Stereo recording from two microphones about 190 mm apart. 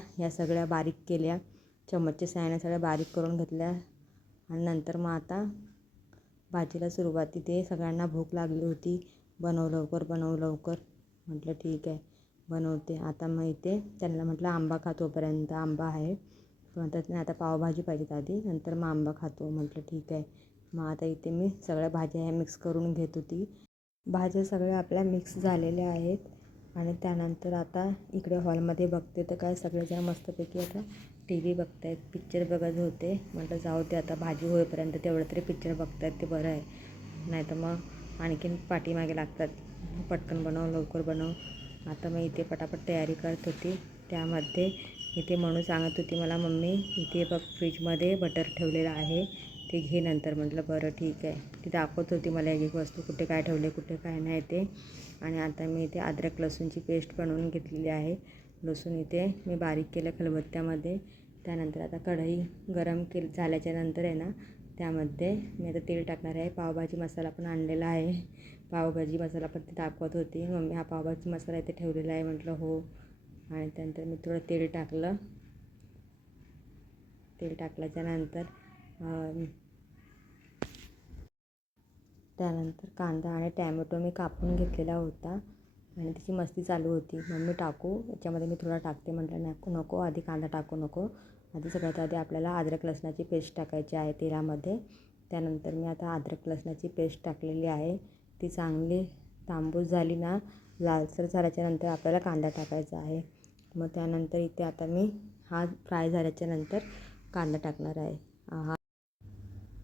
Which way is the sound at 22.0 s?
5° left (ahead or behind).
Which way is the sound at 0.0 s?
5° left (ahead or behind).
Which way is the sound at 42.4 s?
Centre (ahead or behind).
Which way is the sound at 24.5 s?
20° left (ahead or behind).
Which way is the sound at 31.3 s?
5° right (ahead or behind).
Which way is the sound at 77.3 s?
10° right (ahead or behind).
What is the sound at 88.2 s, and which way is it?
A woman's voice, 10° left (ahead or behind).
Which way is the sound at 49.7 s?
10° right (ahead or behind).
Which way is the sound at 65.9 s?
15° right (ahead or behind).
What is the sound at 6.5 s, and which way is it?
Speech, 5° left (ahead or behind).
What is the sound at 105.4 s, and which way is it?
A woman's voice, 10° left (ahead or behind).